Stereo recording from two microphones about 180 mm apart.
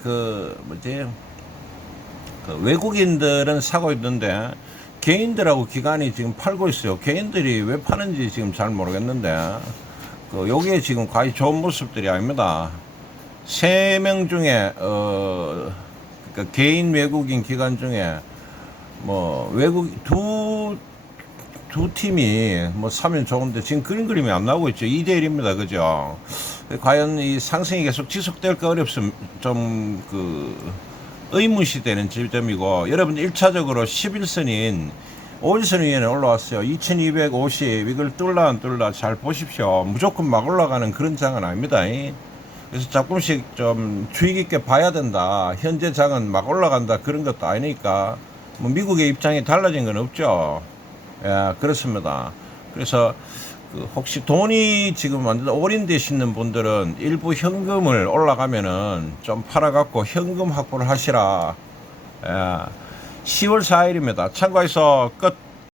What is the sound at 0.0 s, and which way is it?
Speech, 15° right (ahead or behind).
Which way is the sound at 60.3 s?
15° right (ahead or behind).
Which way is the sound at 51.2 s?
20° right (ahead or behind).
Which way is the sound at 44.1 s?
15° right (ahead or behind).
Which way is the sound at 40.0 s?
15° right (ahead or behind).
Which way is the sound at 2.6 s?
15° right (ahead or behind).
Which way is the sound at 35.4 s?
15° right (ahead or behind).